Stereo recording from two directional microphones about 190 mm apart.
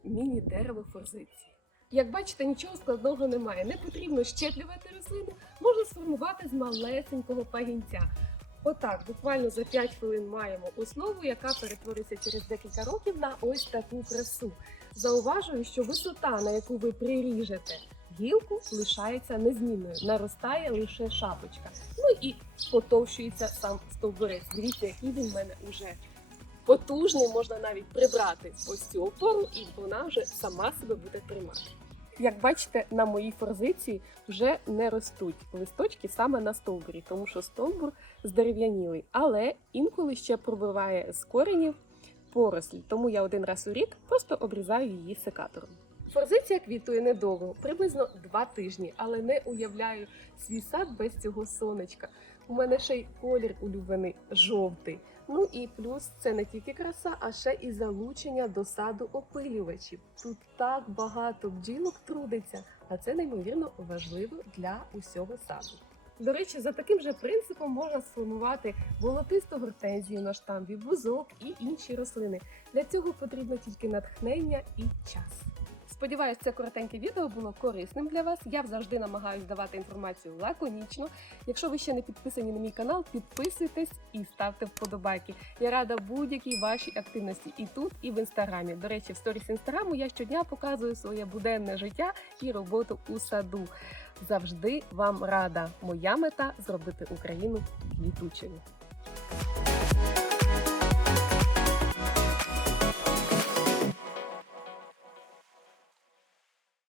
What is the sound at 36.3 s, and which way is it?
Speech, 30° right (ahead or behind).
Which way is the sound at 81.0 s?
30° right (ahead or behind).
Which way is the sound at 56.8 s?
20° right (ahead or behind).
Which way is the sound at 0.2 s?
5° right (ahead or behind).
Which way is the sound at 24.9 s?
5° right (ahead or behind).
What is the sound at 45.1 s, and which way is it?
A woman's voice, 40° right (ahead or behind).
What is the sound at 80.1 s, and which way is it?
Speech, 40° right (ahead or behind).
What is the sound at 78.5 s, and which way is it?
Speech, 45° right (ahead or behind).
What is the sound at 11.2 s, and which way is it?
A woman's voice, 5° right (ahead or behind).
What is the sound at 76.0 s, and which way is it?
Speech, 45° right (ahead or behind).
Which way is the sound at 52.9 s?
55° right (ahead or behind).